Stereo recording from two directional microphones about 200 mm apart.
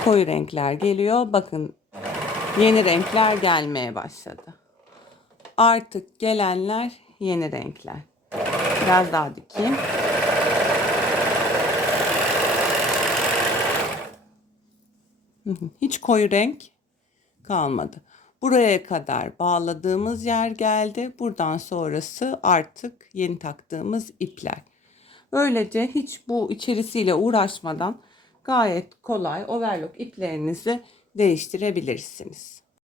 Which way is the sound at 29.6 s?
Centre (ahead or behind).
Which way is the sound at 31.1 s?
35° left (ahead or behind).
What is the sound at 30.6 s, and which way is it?
Speech, 25° left (ahead or behind).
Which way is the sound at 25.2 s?
10° left (ahead or behind).